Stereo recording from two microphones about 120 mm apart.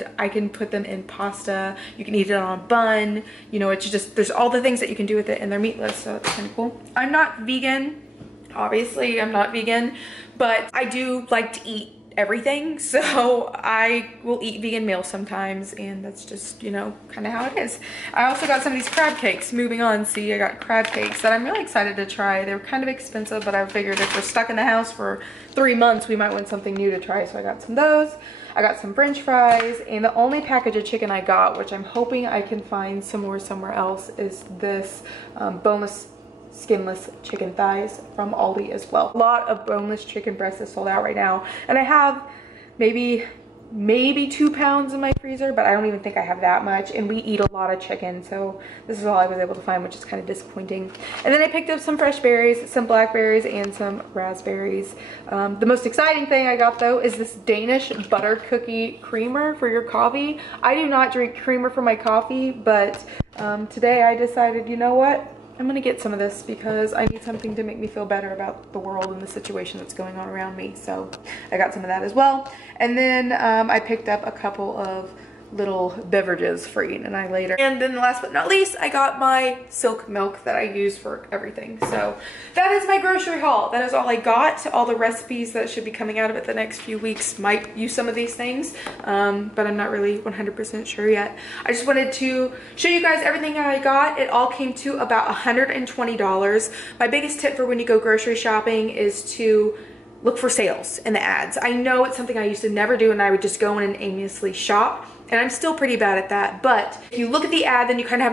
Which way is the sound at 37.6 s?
30° right (ahead or behind).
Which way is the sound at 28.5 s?
35° right (ahead or behind).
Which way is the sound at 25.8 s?
65° right (ahead or behind).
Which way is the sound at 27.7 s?
25° right (ahead or behind).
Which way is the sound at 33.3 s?
50° right (ahead or behind).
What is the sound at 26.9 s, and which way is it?
Speech, 40° right (ahead or behind).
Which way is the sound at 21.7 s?
5° left (ahead or behind).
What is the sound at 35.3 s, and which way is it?
Speech, 35° right (ahead or behind).